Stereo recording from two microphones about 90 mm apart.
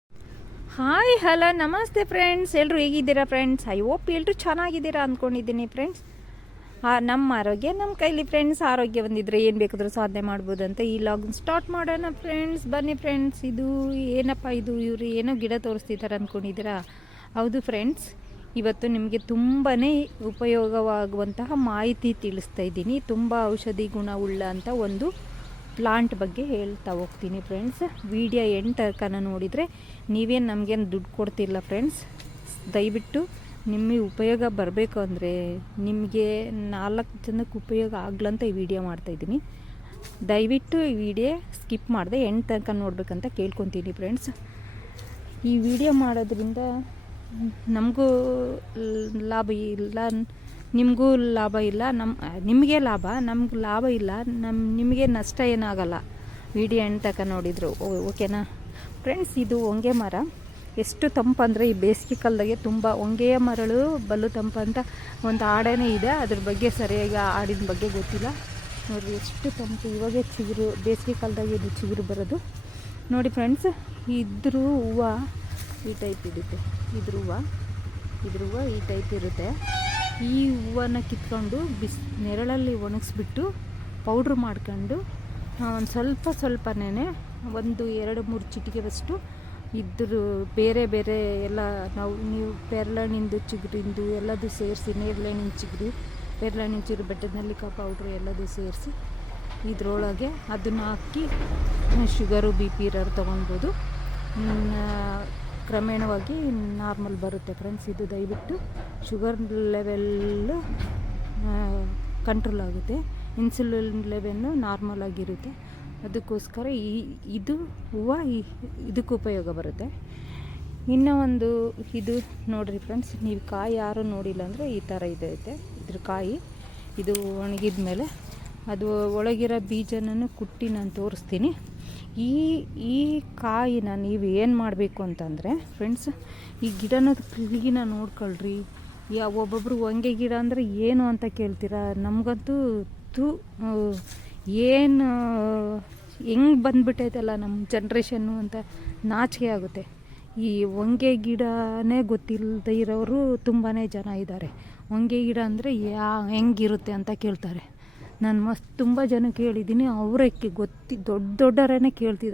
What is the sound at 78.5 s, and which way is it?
Speech, 40° left (ahead or behind).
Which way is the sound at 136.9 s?
30° left (ahead or behind).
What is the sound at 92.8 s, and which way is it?
Speech, 40° left (ahead or behind).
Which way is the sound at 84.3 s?
25° left (ahead or behind).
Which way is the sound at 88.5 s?
30° left (ahead or behind).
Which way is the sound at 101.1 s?
10° right (ahead or behind).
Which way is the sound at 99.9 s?
45° left (ahead or behind).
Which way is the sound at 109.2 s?
40° left (ahead or behind).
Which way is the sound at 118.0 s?
40° left (ahead or behind).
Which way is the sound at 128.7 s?
Centre (ahead or behind).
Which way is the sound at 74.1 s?
Centre (ahead or behind).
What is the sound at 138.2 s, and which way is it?
Speech, 40° left (ahead or behind).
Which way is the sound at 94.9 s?
45° left (ahead or behind).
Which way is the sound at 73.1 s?
15° right (ahead or behind).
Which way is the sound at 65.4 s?
25° left (ahead or behind).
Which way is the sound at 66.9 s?
5° left (ahead or behind).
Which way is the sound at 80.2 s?
25° left (ahead or behind).